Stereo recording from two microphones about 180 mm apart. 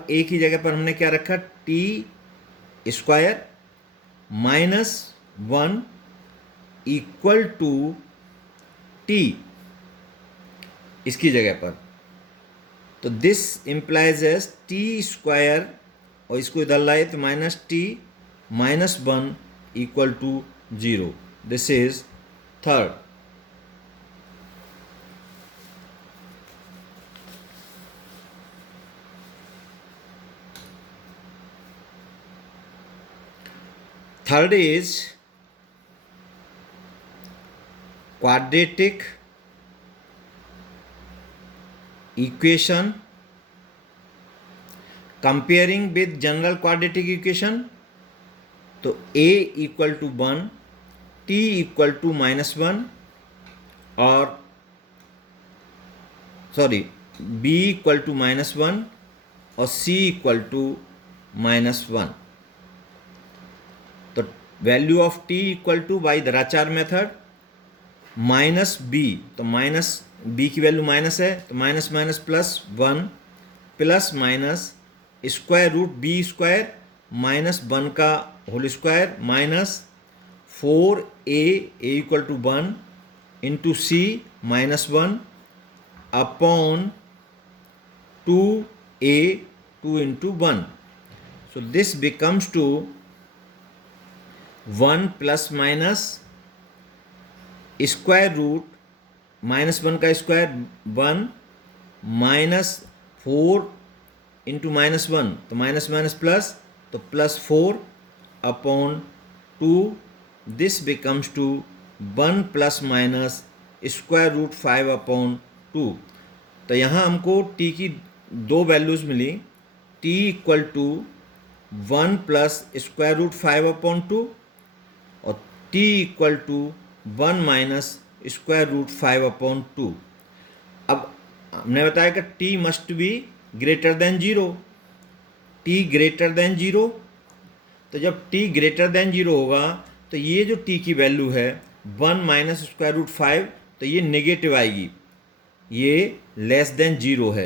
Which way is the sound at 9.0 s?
55° left (ahead or behind).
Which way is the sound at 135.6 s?
55° left (ahead or behind).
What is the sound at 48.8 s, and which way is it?
Speech, 60° left (ahead or behind).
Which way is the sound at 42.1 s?
60° left (ahead or behind).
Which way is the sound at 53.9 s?
60° left (ahead or behind).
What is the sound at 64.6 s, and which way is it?
Speech, 60° left (ahead or behind).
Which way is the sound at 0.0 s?
55° left (ahead or behind).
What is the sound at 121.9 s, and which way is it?
Speech, 55° left (ahead or behind).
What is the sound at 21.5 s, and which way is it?
Speech, 55° left (ahead or behind).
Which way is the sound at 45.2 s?
55° left (ahead or behind).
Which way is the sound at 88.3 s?
60° left (ahead or behind).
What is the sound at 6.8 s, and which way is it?
Speech, 55° left (ahead or behind).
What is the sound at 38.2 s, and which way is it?
Speech, 60° left (ahead or behind).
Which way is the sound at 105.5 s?
55° left (ahead or behind).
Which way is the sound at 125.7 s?
55° left (ahead or behind).